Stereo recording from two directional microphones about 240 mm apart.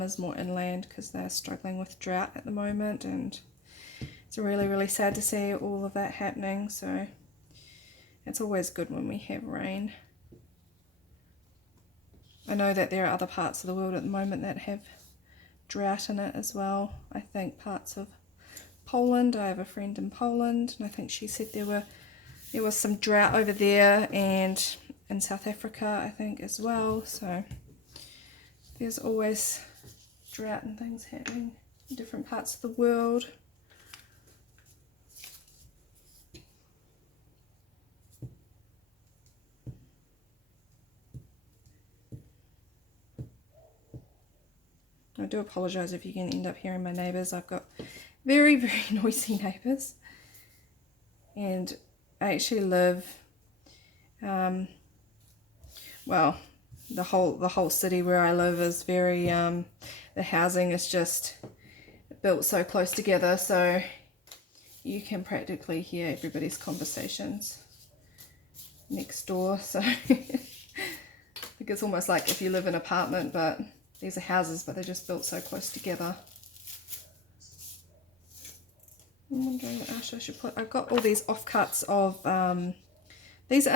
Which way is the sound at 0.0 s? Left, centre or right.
Left.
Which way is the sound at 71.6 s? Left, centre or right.
Left.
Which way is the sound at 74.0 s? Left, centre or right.
Left.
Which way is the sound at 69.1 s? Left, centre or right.
Left.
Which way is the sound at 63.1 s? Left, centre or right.
Left.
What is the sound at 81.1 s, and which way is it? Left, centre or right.
A woman's voice, left.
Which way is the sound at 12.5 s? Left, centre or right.
Left.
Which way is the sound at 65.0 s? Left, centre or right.
Left.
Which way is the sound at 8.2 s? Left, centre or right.
Left.